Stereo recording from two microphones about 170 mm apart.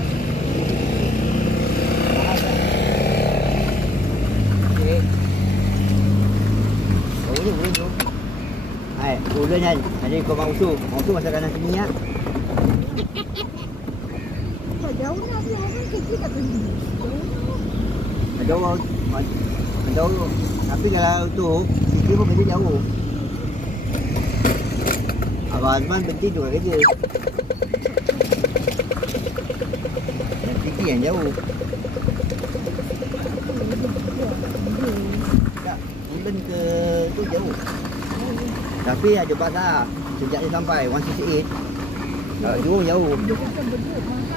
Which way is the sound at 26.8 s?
65° left (ahead or behind).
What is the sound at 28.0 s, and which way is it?
Vehicle, 70° left (ahead or behind).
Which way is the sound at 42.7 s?
70° right (ahead or behind).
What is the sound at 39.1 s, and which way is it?
Speech, 90° right.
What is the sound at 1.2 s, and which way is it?
Vehicle, 65° left (ahead or behind).